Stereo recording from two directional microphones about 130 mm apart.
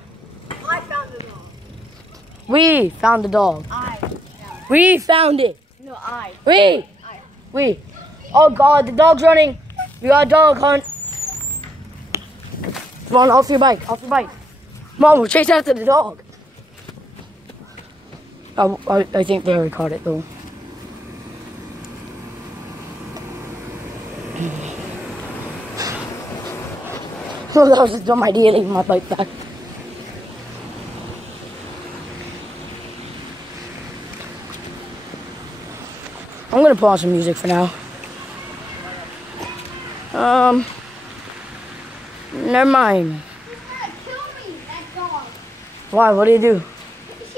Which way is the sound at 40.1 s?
5° left (ahead or behind).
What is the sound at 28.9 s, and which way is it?
Speech, 15° right (ahead or behind).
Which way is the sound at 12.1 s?
25° right (ahead or behind).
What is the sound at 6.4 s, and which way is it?
Speech, 35° right (ahead or behind).